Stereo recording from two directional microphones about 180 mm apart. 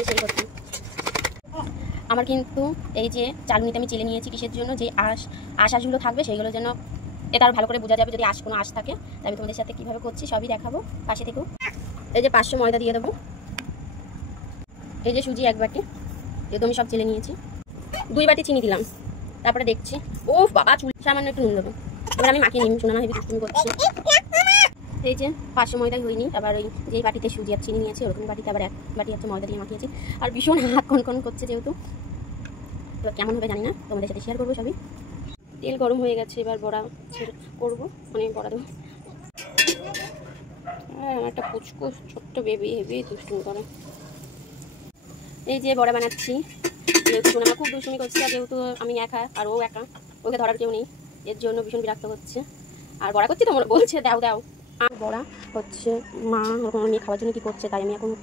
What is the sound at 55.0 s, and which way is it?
Speech, 5° left (ahead or behind).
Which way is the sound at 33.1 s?
25° left (ahead or behind).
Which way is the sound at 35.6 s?
35° left (ahead or behind).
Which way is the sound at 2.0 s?
25° left (ahead or behind).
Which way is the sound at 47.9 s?
40° left (ahead or behind).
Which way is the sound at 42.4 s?
35° left (ahead or behind).